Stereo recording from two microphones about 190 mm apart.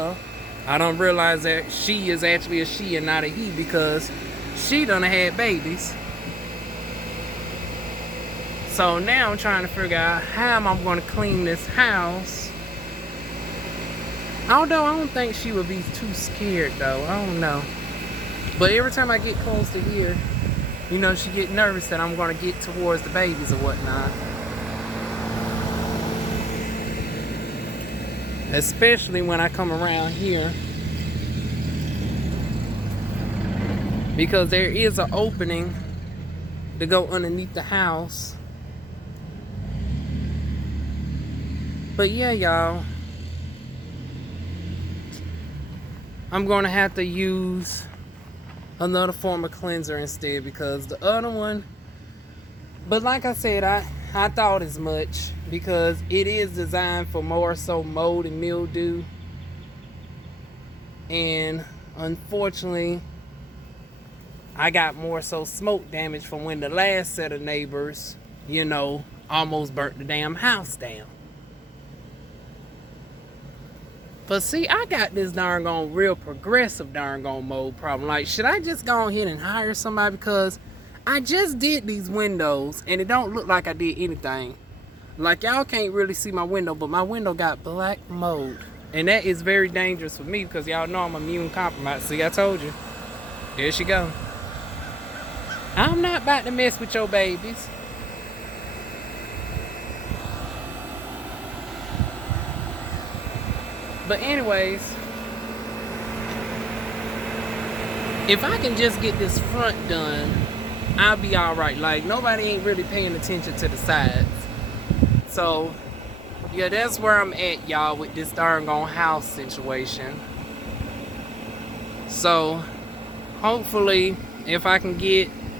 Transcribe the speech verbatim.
I don't realize that she is actually a she and not a he because she done had babies. So now I'm trying to figure out how am I going to clean this house. Although I don't think she would be too scared though. I don't know. But every time I get close to here, you know, she get nervous that I'm going to get towards the babies or whatnot. Especially when I come around here. Because there is an opening to go underneath the house. But yeah, y'all. I'm going to have to use another form of cleanser instead because the other one, but like I said, I, I thought as much because it is designed for more so mold and mildew, and unfortunately I got more so smoke damage from when the last set of neighbors, you know, almost burnt the damn house down. But see, I got this darn gone real progressive darn gone mold problem. Like, should I just go ahead and hire somebody? Because I just did these windows and it don't look like I did anything. Like, y'all can't really see my window, but my window got black mold. And that is very dangerous for me because y'all know I'm immune compromised. See, I told you. There she go. I'm not about to mess with your babies. But anyways, if I can just get this front done, I'll be all right. Like, nobody ain't really paying attention to the sides. So, yeah, that's where I'm at, y'all, with this darn gone house situation. So, hopefully, if I can get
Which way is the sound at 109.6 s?
Centre (ahead or behind).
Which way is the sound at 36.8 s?
15° left (ahead or behind).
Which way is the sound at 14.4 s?
15° right (ahead or behind).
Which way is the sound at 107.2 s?
Centre (ahead or behind).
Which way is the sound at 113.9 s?
Centre (ahead or behind).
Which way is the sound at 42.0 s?
20° left (ahead or behind).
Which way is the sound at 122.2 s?
Centre (ahead or behind).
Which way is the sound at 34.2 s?
10° left (ahead or behind).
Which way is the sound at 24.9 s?
5° left (ahead or behind).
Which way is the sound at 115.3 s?
10° left (ahead or behind).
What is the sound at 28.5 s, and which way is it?
Speech, 15° left (ahead or behind).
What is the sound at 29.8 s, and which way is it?
Speech, 30° left (ahead or behind).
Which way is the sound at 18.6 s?
10° left (ahead or behind).